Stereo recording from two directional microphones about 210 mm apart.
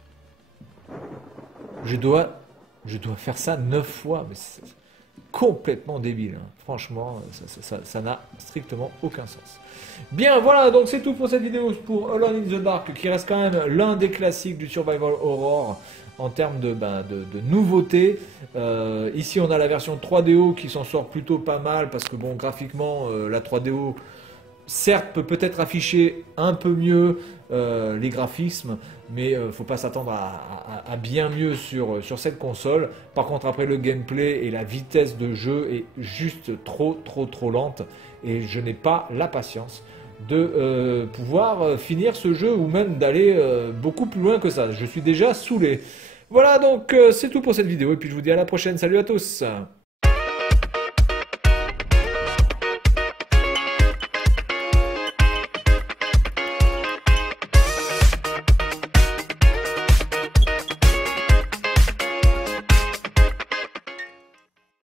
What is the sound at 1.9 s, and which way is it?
Music, 30° right (ahead or behind).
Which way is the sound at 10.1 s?
35° right (ahead or behind).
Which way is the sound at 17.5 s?
30° right (ahead or behind).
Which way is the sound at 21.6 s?
30° right (ahead or behind).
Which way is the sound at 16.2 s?
30° right (ahead or behind).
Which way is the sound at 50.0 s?
Centre (ahead or behind).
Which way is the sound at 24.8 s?
30° right (ahead or behind).